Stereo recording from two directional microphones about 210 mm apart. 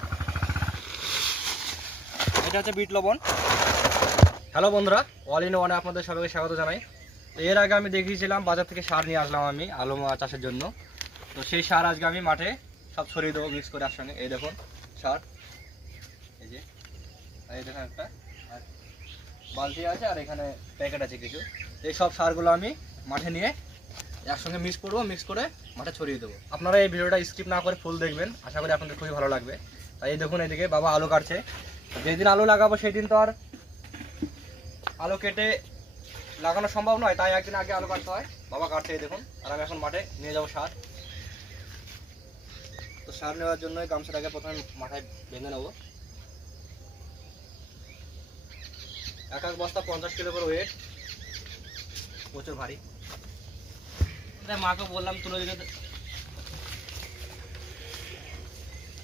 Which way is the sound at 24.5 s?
5° left (ahead or behind).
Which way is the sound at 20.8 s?
5° left (ahead or behind).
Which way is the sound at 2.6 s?
30° left (ahead or behind).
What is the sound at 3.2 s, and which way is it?
Speech, 15° left (ahead or behind).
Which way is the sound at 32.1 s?
25° right (ahead or behind).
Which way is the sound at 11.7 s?
10° left (ahead or behind).